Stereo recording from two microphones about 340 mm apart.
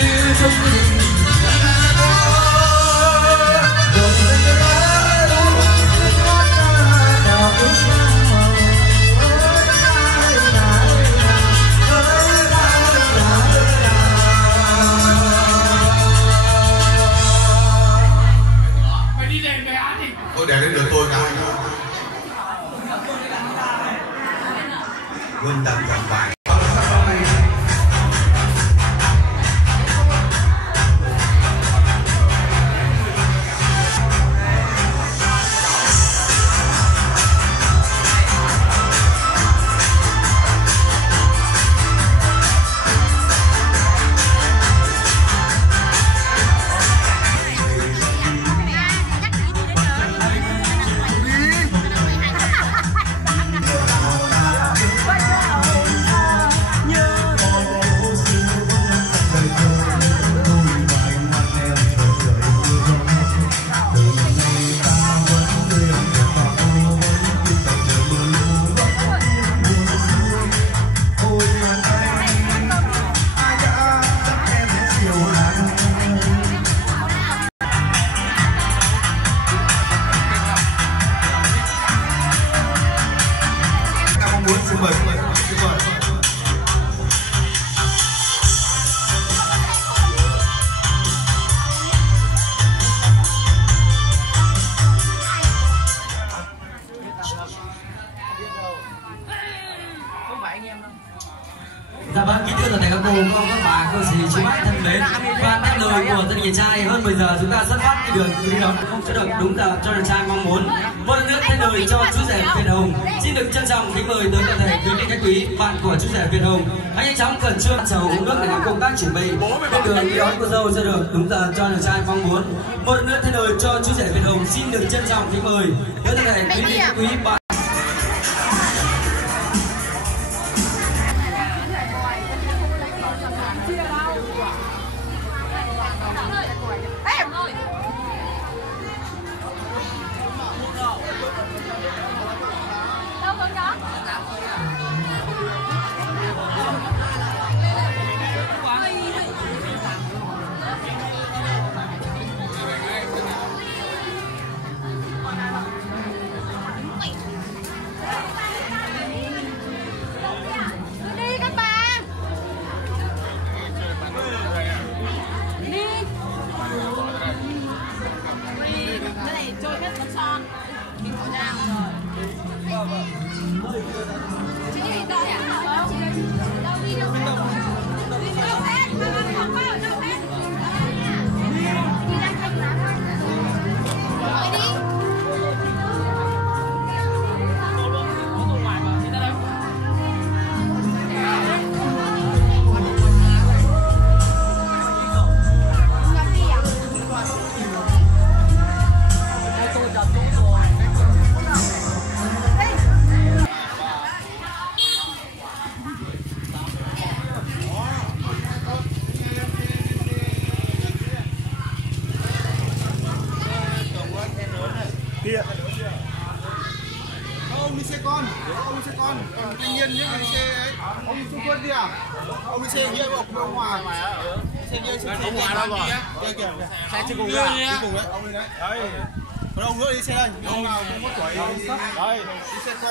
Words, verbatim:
Tôi để lên được tôi cái Quân Tần Cầm Vải. Xin mời, xin mời, xin mời. Dạ vâng, kính thưa toàn thể các cô, các ông, các bà, cô dì, chú bác thân mến, và theo lời của gia đình nhà trai, hơn mười giờ chúng ta xuất phát đi đường đi đón không sẽ được đúng giờ cho nhà trai mong muốn. Một lần nữa thay lời cho chú rể Việt Hồng, xin được trân trọng kính mời tới toàn thể quý vị khách quý bạn của chú rể Việt Hồng, hãy nhanh chóng khẩn trương chào uống nước để làm công tác chuẩn bị lên đường đi đón cô dâu sẽ được đúng giờ cho nhà trai mong muốn. Một lần nữa thay lời cho chú rể Việt Hồng, xin được trân trọng kính mời tới toàn thể quý vị khách quý bạn. Kia. Ông đi xe con, ông đi xe con, còn thanh niên những cái xe ấy, ông đi xung quân đi à? Ông đi xe kia ở bên ngoài mà, xe kia xe kia ngoài đâu rồi? Kia kìa, xe trên cùng đấy, trên cùng đấy, ông đi đấy. Đấy. Còn ông nữa đi xe đây, ông nào cũng có tuổi. Đây, đi xe con.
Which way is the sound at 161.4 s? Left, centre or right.
Left.